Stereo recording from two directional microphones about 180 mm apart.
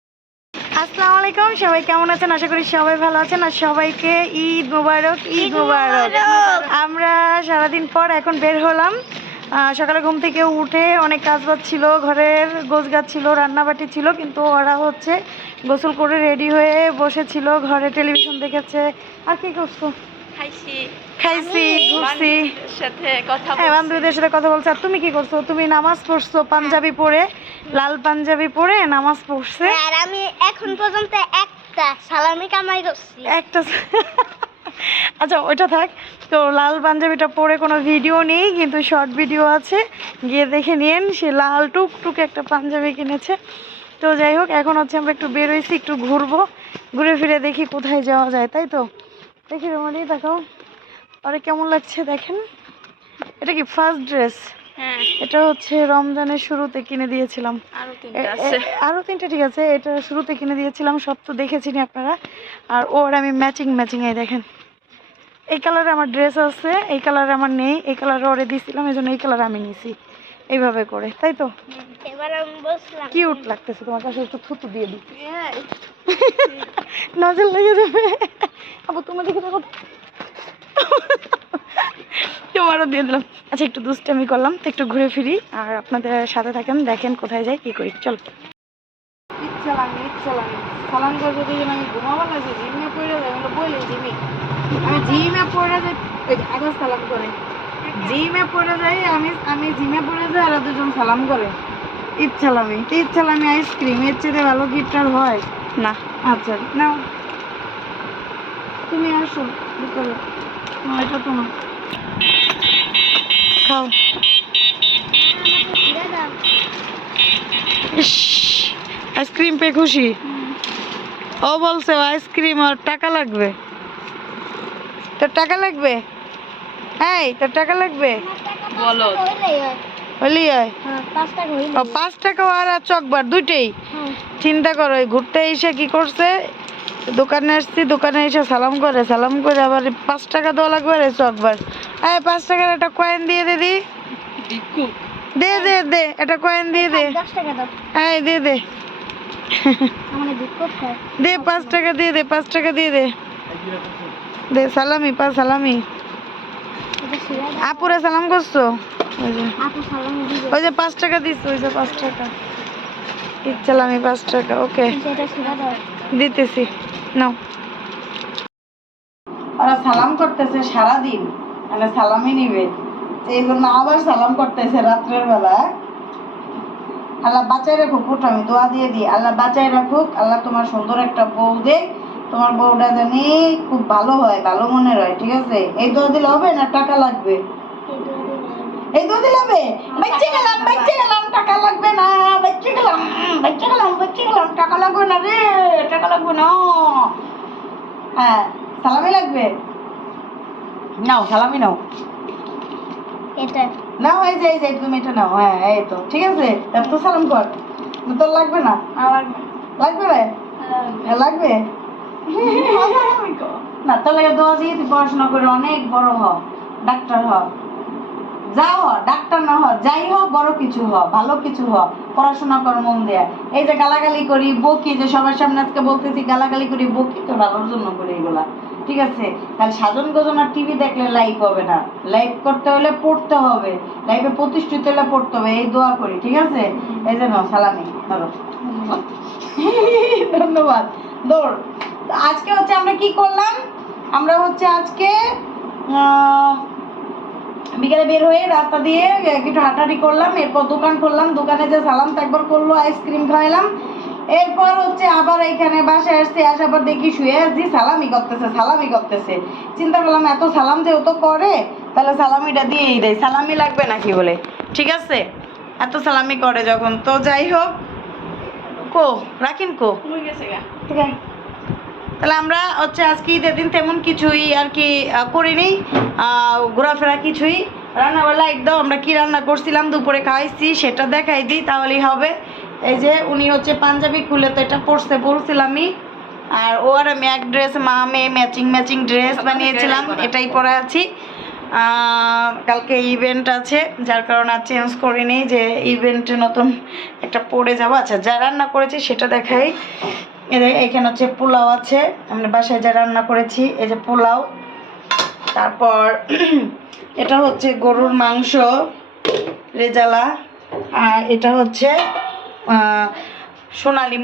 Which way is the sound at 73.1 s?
15° right (ahead or behind).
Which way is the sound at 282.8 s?
20° right (ahead or behind).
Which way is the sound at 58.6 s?
25° right (ahead or behind).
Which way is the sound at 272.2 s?
Centre (ahead or behind).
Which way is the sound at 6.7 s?
10° right (ahead or behind).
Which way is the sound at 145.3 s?
15° left (ahead or behind).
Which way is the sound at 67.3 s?
10° right (ahead or behind).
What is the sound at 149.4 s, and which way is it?
Speech, 25° left (ahead or behind).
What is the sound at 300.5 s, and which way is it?
A woman's voice, 15° right (ahead or behind).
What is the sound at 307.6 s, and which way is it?
A woman's voice, 15° right (ahead or behind).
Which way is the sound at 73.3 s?
20° right (ahead or behind).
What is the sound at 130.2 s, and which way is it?
Speech, centre (ahead or behind).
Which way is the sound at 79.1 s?
10° right (ahead or behind).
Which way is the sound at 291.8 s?
Centre (ahead or behind).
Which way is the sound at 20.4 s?
5° right (ahead or behind).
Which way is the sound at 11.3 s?
25° right (ahead or behind).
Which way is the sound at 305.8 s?
Centre (ahead or behind).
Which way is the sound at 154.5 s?
20° left (ahead or behind).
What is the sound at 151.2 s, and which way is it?
Speech, 15° left (ahead or behind).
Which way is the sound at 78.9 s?
25° right (ahead or behind).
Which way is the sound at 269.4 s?
Centre (ahead or behind).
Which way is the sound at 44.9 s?
15° right (ahead or behind).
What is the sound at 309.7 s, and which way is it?
A woman's voice, 15° right (ahead or behind).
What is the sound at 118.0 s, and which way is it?
Speech, centre (ahead or behind).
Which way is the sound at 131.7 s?
10° left (ahead or behind).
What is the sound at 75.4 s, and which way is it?
Speech, 25° right (ahead or behind).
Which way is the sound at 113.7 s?
5° left (ahead or behind).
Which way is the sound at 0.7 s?
20° right (ahead or behind).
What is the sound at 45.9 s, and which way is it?
Speech, 20° right (ahead or behind).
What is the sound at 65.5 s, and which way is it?
Speech, 10° right (ahead or behind).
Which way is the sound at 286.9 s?
5° right (ahead or behind).